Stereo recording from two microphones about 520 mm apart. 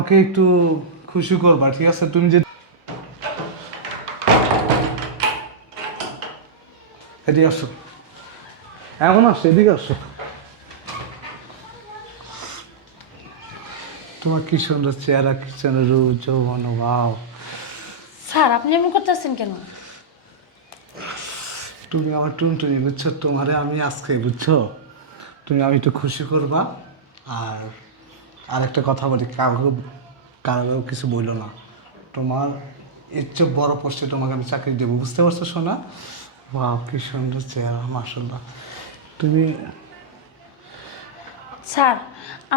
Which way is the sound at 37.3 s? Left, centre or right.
Right.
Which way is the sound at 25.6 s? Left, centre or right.
Right.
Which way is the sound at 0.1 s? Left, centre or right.
Right.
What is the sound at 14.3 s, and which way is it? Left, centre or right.
Speech, right.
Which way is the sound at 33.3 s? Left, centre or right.
Right.